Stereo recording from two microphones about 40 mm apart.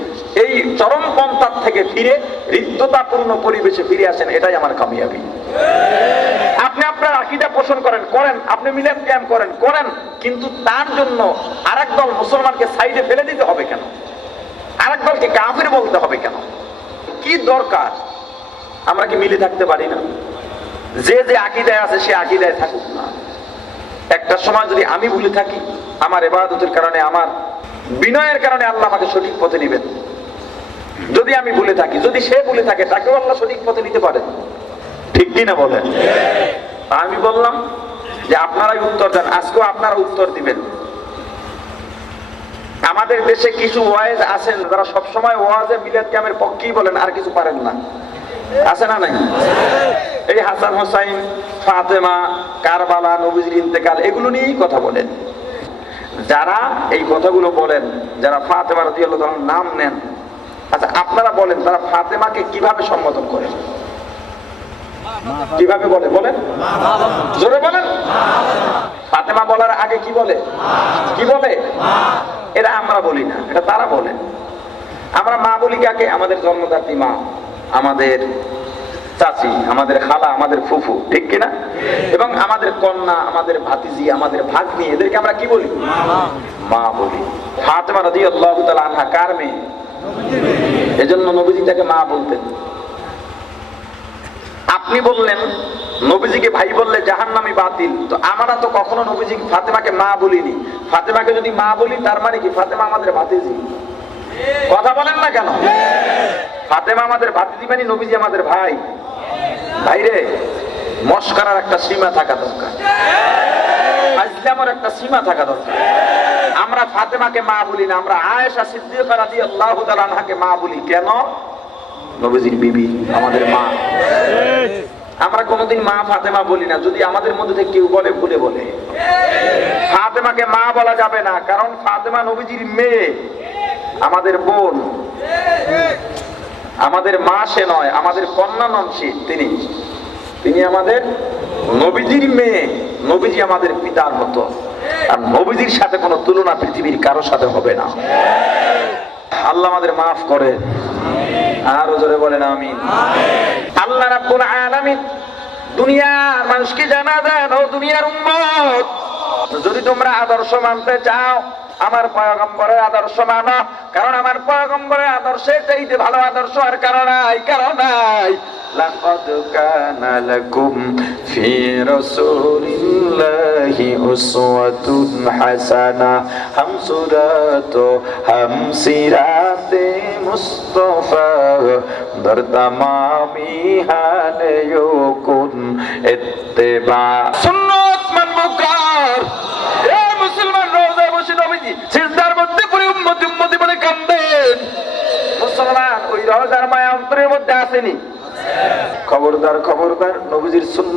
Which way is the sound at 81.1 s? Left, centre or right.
Centre.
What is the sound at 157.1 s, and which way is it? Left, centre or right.
A man's voice, left.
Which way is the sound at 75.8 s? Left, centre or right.
Centre.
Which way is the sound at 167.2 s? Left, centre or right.
Centre.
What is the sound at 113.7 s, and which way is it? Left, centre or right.
Crowd, right.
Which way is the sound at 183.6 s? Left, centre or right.
Centre.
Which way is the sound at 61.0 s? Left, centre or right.
Left.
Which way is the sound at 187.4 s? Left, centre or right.
Centre.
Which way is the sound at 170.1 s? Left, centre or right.
Centre.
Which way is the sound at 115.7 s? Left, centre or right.
Centre.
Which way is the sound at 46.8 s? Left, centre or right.
Centre.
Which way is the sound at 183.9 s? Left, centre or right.
Left.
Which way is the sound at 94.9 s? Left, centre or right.
Centre.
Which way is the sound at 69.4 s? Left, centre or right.
Left.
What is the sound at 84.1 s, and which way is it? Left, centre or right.
A man's voice, centre.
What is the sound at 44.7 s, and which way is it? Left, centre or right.
A man's voice, left.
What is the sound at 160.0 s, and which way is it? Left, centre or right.
A man's voice, centre.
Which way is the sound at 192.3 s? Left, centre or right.
Left.